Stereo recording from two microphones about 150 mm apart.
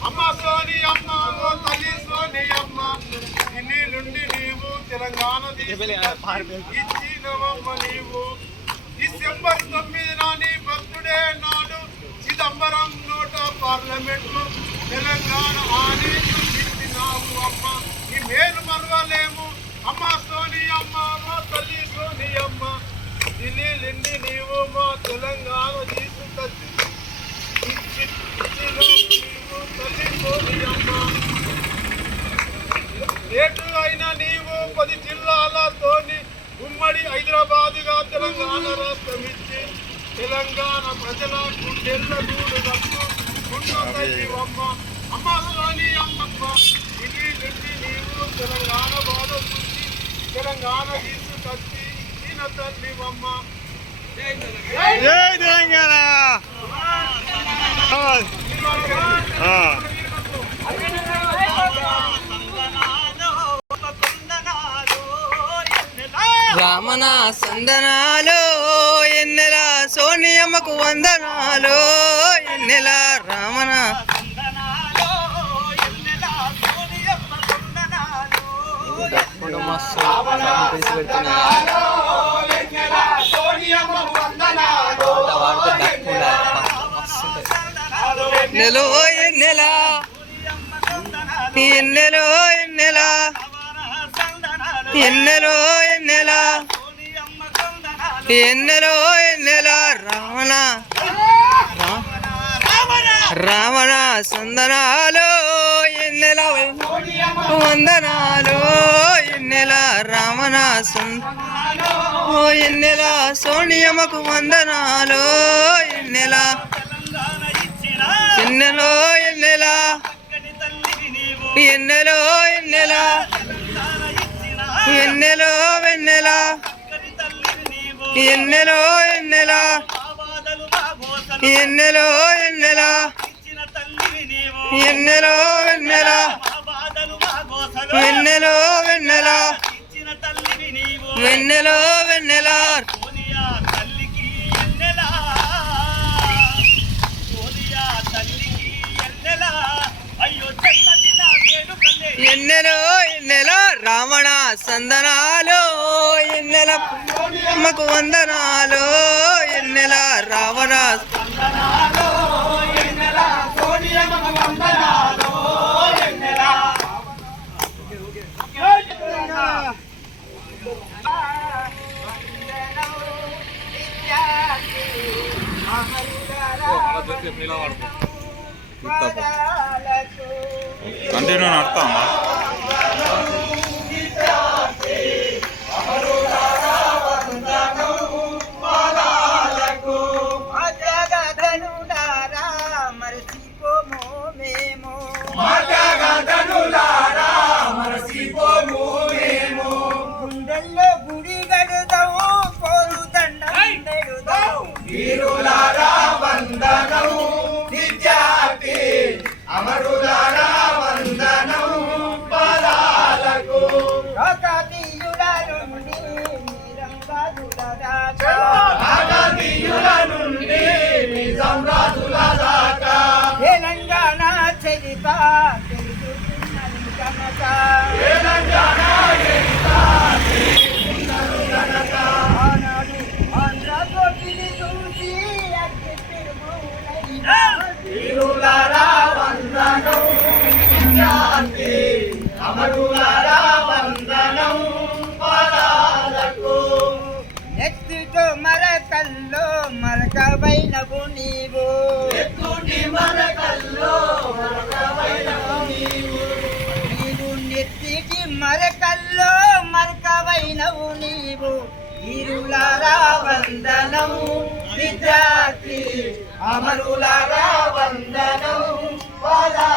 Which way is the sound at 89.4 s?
25° left (ahead or behind).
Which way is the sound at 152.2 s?
5° left (ahead or behind).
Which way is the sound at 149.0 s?
20° left (ahead or behind).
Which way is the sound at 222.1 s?
20° left (ahead or behind).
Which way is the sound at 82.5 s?
20° left (ahead or behind).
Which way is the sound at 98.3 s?
5° left (ahead or behind).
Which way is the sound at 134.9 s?
10° left (ahead or behind).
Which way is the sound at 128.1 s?
10° left (ahead or behind).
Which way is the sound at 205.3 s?
15° left (ahead or behind).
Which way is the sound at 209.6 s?
20° left (ahead or behind).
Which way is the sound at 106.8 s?
10° left (ahead or behind).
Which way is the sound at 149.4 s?
5° left (ahead or behind).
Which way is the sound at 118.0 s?
10° left (ahead or behind).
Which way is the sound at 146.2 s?
10° left (ahead or behind).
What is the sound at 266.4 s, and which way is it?
Chant, 10° left (ahead or behind).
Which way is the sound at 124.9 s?
5° left (ahead or behind).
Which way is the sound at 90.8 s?
15° left (ahead or behind).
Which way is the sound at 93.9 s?
5° left (ahead or behind).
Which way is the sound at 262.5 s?
5° left (ahead or behind).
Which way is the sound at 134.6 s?
10° left (ahead or behind).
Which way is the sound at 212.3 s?
20° left (ahead or behind).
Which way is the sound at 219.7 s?
20° left (ahead or behind).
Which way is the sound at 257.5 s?
5° left (ahead or behind).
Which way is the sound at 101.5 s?
10° left (ahead or behind).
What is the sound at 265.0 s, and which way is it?
Male singing, 5° left (ahead or behind).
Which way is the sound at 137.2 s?
10° left (ahead or behind).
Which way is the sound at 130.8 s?
10° left (ahead or behind).